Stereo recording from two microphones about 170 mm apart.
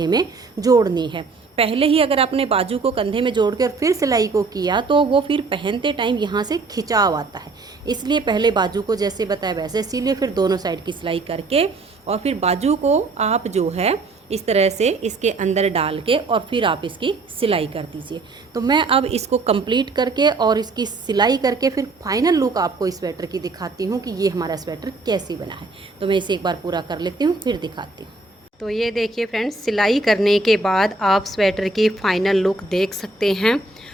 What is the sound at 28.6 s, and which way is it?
A woman's voice, centre (ahead or behind).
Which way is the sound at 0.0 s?
25° right (ahead or behind).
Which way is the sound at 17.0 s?
30° right (ahead or behind).